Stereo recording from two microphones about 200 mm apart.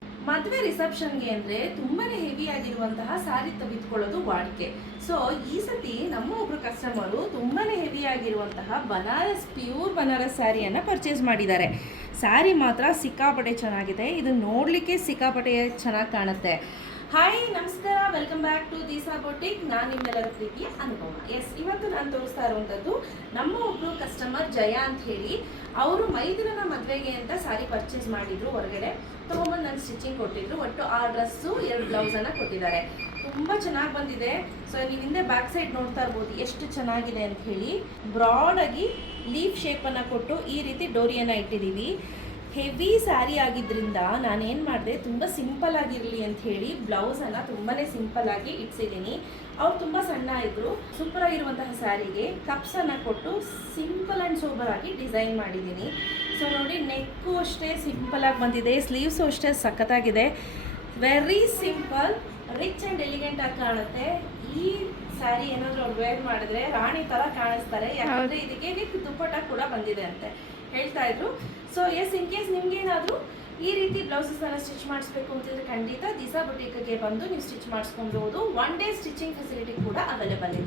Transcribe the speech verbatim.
ಮದುವೆ ರಿಸೆಪ್ಷನ್ಗೆ ಅಂದರೆ ತುಂಬಾ ಹೆವಿ ಆಗಿರುವಂತಹ ಸಾರಿ ತೆಗೆದುಕೊಳ್ಳೋದು ವಾಡಿಕೆ. ಸೊ ಈ ಸತಿ ನಮ್ಮ ಒಬ್ಬರು ಕಸ್ಟಮರು ತುಂಬಾ ಹೆವಿ ಆಗಿರುವಂತಹ ಬನಾರಸ್ ಪ್ಯೂರ್ ಬನಾರಸ್ ಸ್ಯಾರಿಯನ್ನು ಪರ್ಚೇಸ್ ಮಾಡಿದ್ದಾರೆ. ಸ್ಯಾರಿ ಮಾತ್ರ ಸಿಕ್ಕಾಪಟ್ಟೆ ಚೆನ್ನಾಗಿದೆ, ಇದು ನೋಡಲಿಕ್ಕೆ ಸಿಕ್ಕಾಪಟ್ಟೆ ಚೆನ್ನಾಗಿ ಕಾಣುತ್ತೆ. ಹಾಯ್ ನಮಸ್ಕಾರ, ವೆಲ್ಕಮ್ ಬ್ಯಾಕ್ ಟು ದೀಸಾ ಬೊಟಿಕ್. ನಾನು ನಿಮ್ಮೆಲ್ಲರ ಪ್ರೀತಿಯ ಅನುಭವ. ಎಸ್, ಇವತ್ತು ನಾನು ತೋರಿಸ್ತಾ ಇರುವಂಥದ್ದು ನಮ್ಮ ಒಬ್ಬರು ಕಸ್ಟಮರ್ ಜಯ ಅಂತ ಹೇಳಿ, ಅವರು ಮೈದಿನ ಮದುವೆಗೆ ಅಂತ ಸಾರಿ ಪರ್ಚೇಸ್ ಮಾಡಿದ್ರು, ಹೊರಗಡೆ ತೊಗೊಂಬಂದು ನಾನು ಸ್ಟಿಚಿಂಗ್ ಕೊಟ್ಟಿದ್ರು. ಒಟ್ಟು ಆ ಡ್ರೆಸ್ಸು ಎರಡು ಬ್ಲೌಸನ್ನು ಕೊಟ್ಟಿದ್ದಾರೆ. ತುಂಬ ಚೆನ್ನಾಗಿ ಬಂದಿದೆ. ಸೊ ನೀವು ಹಿಂದೆ ಬ್ಯಾಕ್ ಸೈಡ್ ನೋಡ್ತಾ ಇರ್ಬೋದು ಎಷ್ಟು ಚೆನ್ನಾಗಿದೆ ಅಂತ ಹೇಳಿ. ಬ್ರಾಡಾಗಿ ಲೀಫ್ ಶೇಪನ್ನು ಕೊಟ್ಟು ಈ ರೀತಿ ಡೋರಿಯನ್ನು ಇಟ್ಟಿದ್ದೀವಿ. ಹೆವಿ ಸ್ಯಾರಿ ಆಗಿದ್ದರಿಂದ ನಾನೇನು ಮಾಡಿದೆ, ತುಂಬ ಸಿಂಪಲ್ ಆಗಿರಲಿ ಅಂತ ಹೇಳಿ ಬ್ಲೌಸನ್ನು ತುಂಬಾ ಸಿಂಪಲ್ಲಾಗಿ ಇಟ್ಸಿದ್ದೀನಿ. ಅವ್ರು ತುಂಬ ಸಣ್ಣ ಇದ್ದರು. ಸೂಪರಾಗಿರುವಂತಹ ಸ್ಯಾರಿಗೆ ಕಪ್ಸನ್ನು ಕೊಟ್ಟು ಸಿಂಪಲ್ ಆ್ಯಂಡ್ ಸೋಬರಾಗಿ ಡಿಸೈನ್ ಮಾಡಿದ್ದೀನಿ. ಸೊ ನೋಡಿ, ನೆಕ್ಕು ಅಷ್ಟೇ ಸಿಂಪಲಾಗಿ ಬಂದಿದೆ, ಸ್ಲೀವ್ಸು ಅಷ್ಟೇ ಸಖತ್ತಾಗಿದೆ. ವೆರಿ ಸಿಂಪಲ್, ರಿಚ್ ಆ್ಯಂಡ್ ಎಲಿಗೆಂಟಾಗಿ ಕಾಣುತ್ತೆ. ಈ ಸ್ಯಾರಿ ಏನಾದರೂ ಅವ್ರು ವೇರ್ ಮಾಡಿದ್ರೆ ರಾಣಿ ಥರ ಕಾಣಿಸ್ತಾರೆ. ಯಾಕಂದರೆ ಇದಕ್ಕೆ ದುಪ್ಪಟ್ಟ ಕೂಡ ಬಂದಿದೆ ಅಂತೆ ಹೇಳ್ತಾ ಇದ್ರು. ಸೊ ಎಸ್, ಇನ್ ಕೇಸ್ ನಿಮ್ಗೇನಾದರೂ ಈ ರೀತಿ ಬ್ಲೌಸಸ್ಸನ್ನು ಸ್ಟಿಚ್ ಮಾಡಿಸ್ಬೇಕು ಅಂತಿದ್ರೆ ಖಂಡಿತ ದೀಸಾ ಬೊಟಿಕ್ಗೆ ಬಂದು ನೀವು stitch ಮಾಡಿಸ್ಕೊಳ್ಬೋದು. One day stitching facility ಕೂಡ ಅವೈಲೇಬಲ್ ಇದೆ.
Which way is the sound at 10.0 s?
25° left (ahead or behind).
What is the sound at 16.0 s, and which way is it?
A woman's voice, 20° left (ahead or behind).